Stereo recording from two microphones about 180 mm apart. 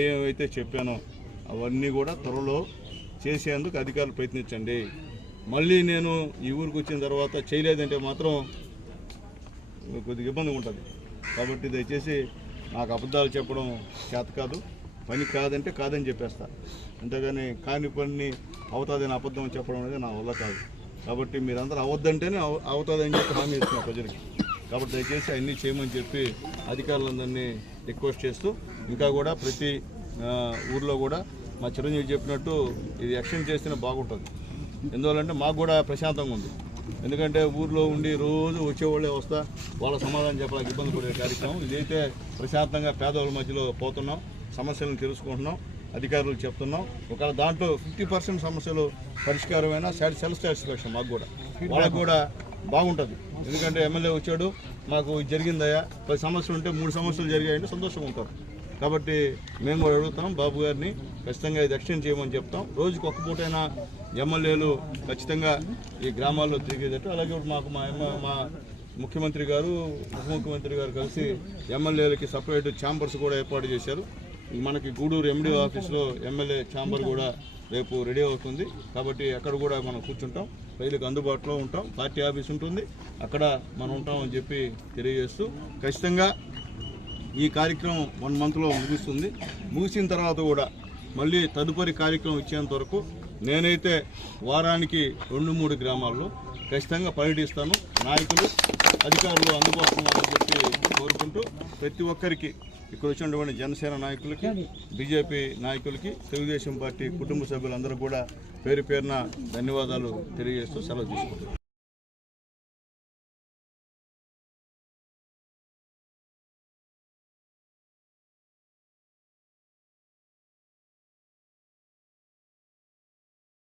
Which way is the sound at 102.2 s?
Centre (ahead or behind).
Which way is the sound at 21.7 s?
40° right (ahead or behind).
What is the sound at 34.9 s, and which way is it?
Speech, centre (ahead or behind).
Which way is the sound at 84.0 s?
35° right (ahead or behind).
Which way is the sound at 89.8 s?
35° right (ahead or behind).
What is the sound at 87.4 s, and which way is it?
Speech, 35° right (ahead or behind).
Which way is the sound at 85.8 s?
35° right (ahead or behind).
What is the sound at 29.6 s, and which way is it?
Speech, centre (ahead or behind).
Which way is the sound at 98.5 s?
50° right (ahead or behind).